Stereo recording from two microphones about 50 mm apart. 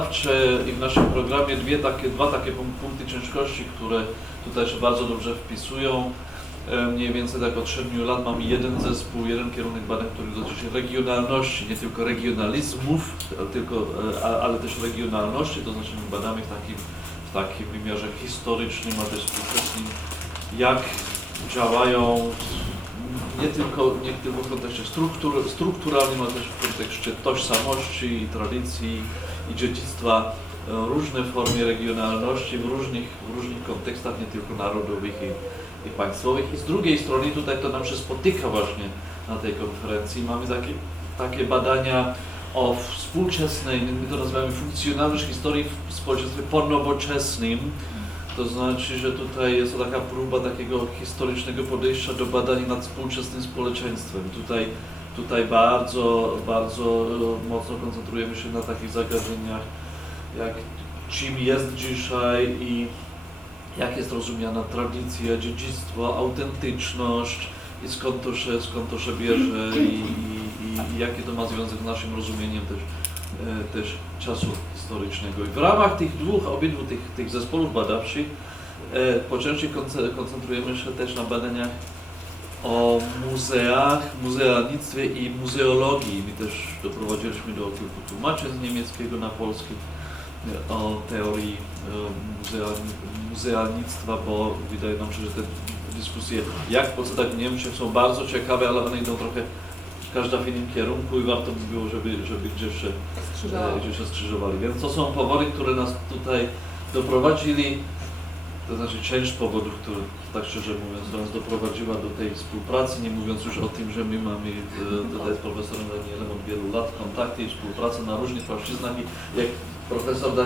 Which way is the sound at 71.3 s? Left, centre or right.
Centre.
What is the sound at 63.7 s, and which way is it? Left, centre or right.
A man's voice, centre.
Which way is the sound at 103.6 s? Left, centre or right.
Centre.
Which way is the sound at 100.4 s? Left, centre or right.
Centre.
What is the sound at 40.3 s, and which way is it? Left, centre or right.
Speech, centre.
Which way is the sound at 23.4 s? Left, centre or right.
Centre.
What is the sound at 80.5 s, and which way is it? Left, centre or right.
Speech, centre.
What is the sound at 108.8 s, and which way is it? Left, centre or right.
A man's voice, centre.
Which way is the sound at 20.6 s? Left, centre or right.
Centre.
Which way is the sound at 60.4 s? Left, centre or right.
Centre.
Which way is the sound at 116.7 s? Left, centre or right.
Centre.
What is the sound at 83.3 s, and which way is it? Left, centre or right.
Speech, centre.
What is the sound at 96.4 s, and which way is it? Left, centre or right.
Speech, centre.